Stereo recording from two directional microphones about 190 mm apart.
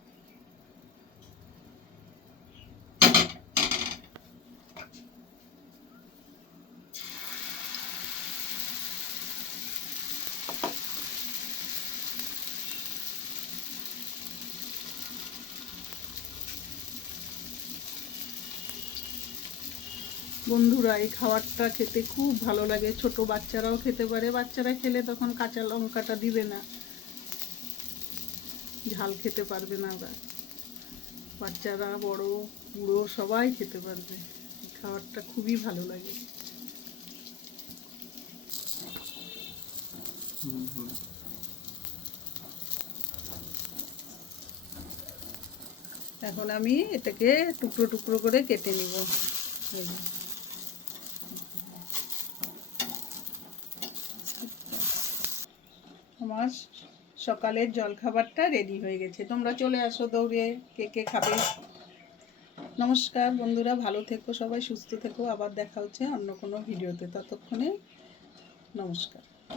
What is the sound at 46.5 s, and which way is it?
Speech, 50° left (ahead or behind).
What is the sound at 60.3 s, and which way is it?
A woman's voice, 40° left (ahead or behind).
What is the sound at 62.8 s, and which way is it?
A woman's voice, 35° left (ahead or behind).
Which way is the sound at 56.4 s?
35° left (ahead or behind).